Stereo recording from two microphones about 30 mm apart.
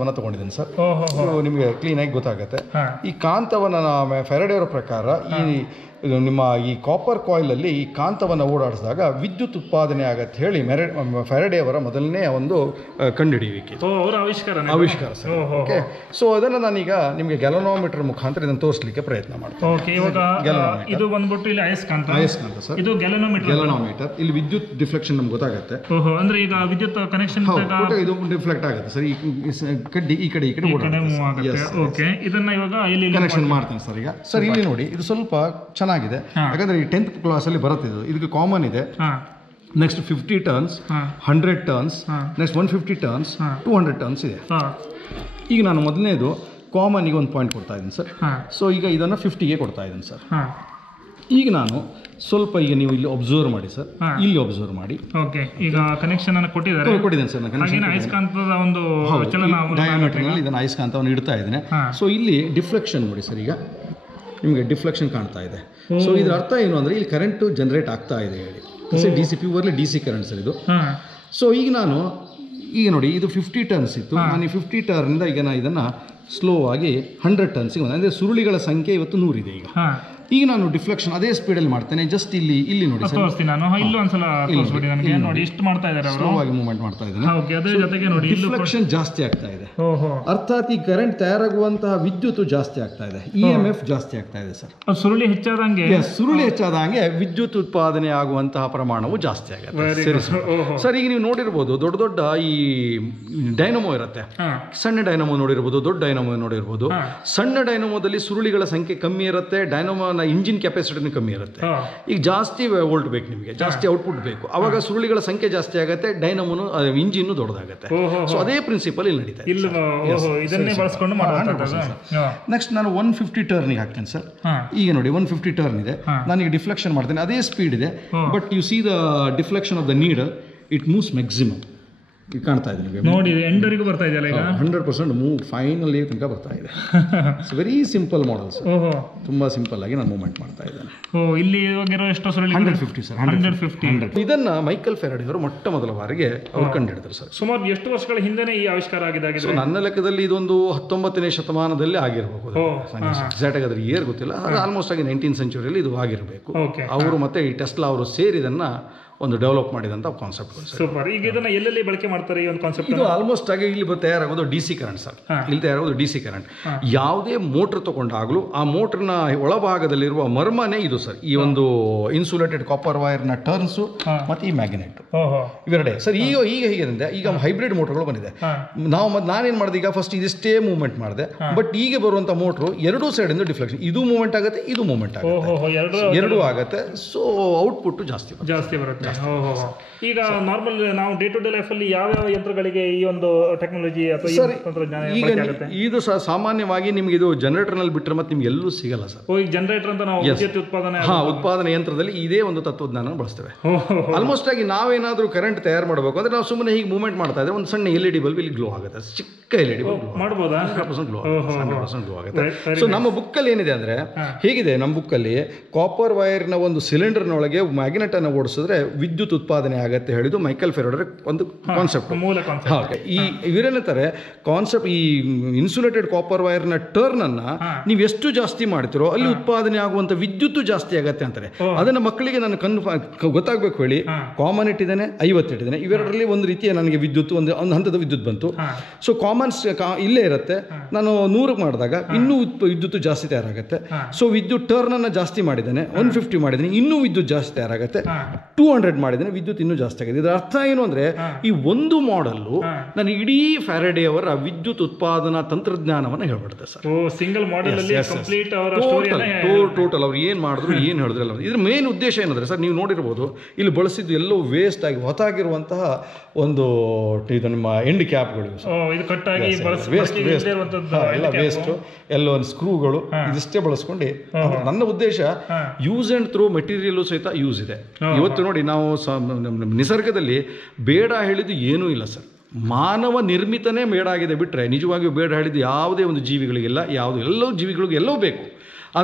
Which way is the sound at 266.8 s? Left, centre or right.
Right.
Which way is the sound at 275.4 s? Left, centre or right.
Right.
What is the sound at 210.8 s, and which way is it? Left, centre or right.
A man's voice, right.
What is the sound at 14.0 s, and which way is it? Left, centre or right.
Music, right.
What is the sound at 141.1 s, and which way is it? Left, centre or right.
A man's voice, right.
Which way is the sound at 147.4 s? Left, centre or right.
Right.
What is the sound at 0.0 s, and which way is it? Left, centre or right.
A man's voice, right.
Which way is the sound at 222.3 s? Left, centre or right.
Right.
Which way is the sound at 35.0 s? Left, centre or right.
Right.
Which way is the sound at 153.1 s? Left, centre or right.
Right.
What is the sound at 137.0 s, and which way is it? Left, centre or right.
Speech, right.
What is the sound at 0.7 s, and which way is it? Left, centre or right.
Speech, right.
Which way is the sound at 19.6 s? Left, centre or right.
Right.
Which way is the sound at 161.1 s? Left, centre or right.
Right.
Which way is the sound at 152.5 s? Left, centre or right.
Right.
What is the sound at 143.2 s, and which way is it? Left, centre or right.
Speech, right.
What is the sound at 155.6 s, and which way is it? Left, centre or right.
A man's voice, right.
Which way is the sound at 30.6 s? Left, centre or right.
Right.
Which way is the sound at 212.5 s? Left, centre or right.
Right.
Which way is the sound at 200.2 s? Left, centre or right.
Right.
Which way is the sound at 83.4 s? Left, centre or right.
Right.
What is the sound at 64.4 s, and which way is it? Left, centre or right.
A man's voice, right.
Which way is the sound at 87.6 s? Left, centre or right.
Right.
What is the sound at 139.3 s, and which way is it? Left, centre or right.
A man's voice, right.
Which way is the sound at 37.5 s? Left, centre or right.
Right.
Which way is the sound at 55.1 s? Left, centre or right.
Right.